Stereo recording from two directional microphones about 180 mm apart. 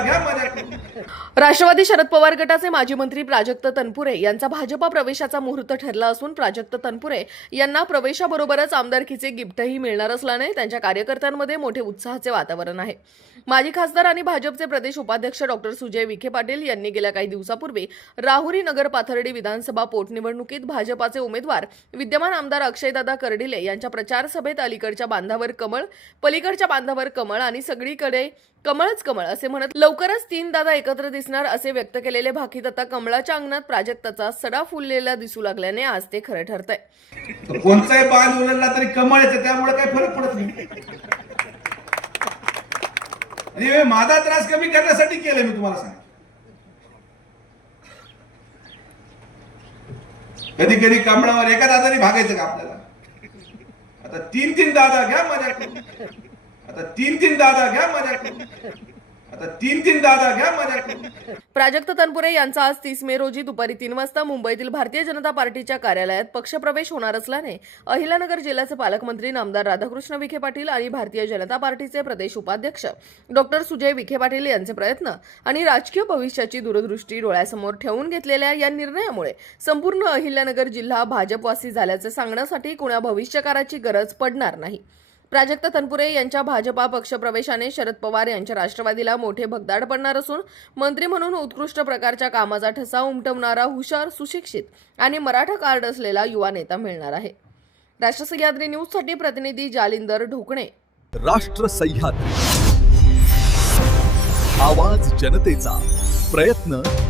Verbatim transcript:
राष्ट्रवादी शरद पवार गटाचे माजी मंत्री प्राजक्त तनपुरे यांचा भाजपा प्रवेशाचा मुहूर्त ठरला असून प्राजक्त तनपुरे यांना प्रवेशाबरोबरच आमदारकीचे गिफ्टही मिळणार असल्याने त्यांच्या कार्यकर्त्यांमध्ये मोठे उत्साहाचे वातावरण आहे। माजी खासदार आणि भाजपचे प्रदेश उपाध्यक्ष डॉक्टर सुजय विखे पाटील यांनी गेल्या काही दिवसापूर्वी राहुरी नगर पाथर्डी विधानसभा पोटनिवडणुकीत भाजपाचे उमेदवार विद्यमान आमदार अक्षयदादा कर्डिले यांच्या प्रचार सभेत अलीकडच्या बांधावर कमळ, पलीकडच्या बांधावर कमळ आणि सगळीकडे कमळच कमळ असे म्हणत लवकरच तीन दादा एकत्र दिसणार असे व्यक्त केलेले भाकीत आता कमळाच्या अंगणात प्राजक्ताचा सडा फुललेला दिसू लागल्याने आज ते खरं ठरतंय। कोणताही बांध उलटला तरी कमळ येते, त्यामुळे काही फरक पडत नाही। आणि माझा त्रास कमी करण्यासाठी केलं मी तुम्हाला सांग। कधी कधी कमळावर एका दादाने भागायचं का आपल्याला? आता तीन तीन दादा घ्या माझ्याकडून, आता तीन तीन दादा घ्या माझ्याकडून, आता तीन तीन दादा घ्या माझ्याकडून। प्राजक्त तनपुरे यांचा आज तीस मे रोजी दुपारी तीन वाजता मुंबईतील भारतीय जनता पार्टीच्या कार्यालयात पक्षप्रवेश होणार असल्याने अहिल्यानगर जिल्ह्याचे पालकमंत्री नामदार राधाकृष्ण विखे पाटील आणि भारतीय जनता पार्टीचे प्रदेश उपाध्यक्ष डॉक्टर सुजय विखे पाटील यांचे प्रयत्न आणि राजकीय भविष्याची दूरदृष्टी डोळ्यासमोर ठेवून घेतलेल्या या निर्णयामुळे संपूर्ण अहिल्यानगर जिल्हा भाजपवासी झाल्याचे सांगण्यासाठी कुणा भविष्यकाराची गरज पडणार नाही। प्राजक्त तनपुरे यांच्या भाजपा पक्षप्रवेशाने शरद पवार यांच्या राष्ट्रवादीला मोठे भगदाड पडणार असून मंत्री म्हणून उत्कृष्ट प्रकारच्या कामाचा ठसा उमटवणारा हुशार, सुशिक्षित आणि मराठा कार्ड असलेला युवा नेता मिळणार आहे। राष्ट्र सह्याद्री न्यूज साठी प्रतिनिधी जालिंदर ढोकणे। राष्ट्र सह्याद्री, आवाज जनतेचा, प्रयत्न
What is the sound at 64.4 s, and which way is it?
A woman's voice, 15° right (ahead or behind).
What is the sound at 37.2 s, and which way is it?
A man's voice, 55° left (ahead or behind).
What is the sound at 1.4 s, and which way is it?
A woman's voice, 5° right (ahead or behind).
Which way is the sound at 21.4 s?
5° right (ahead or behind).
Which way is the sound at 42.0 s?
20° left (ahead or behind).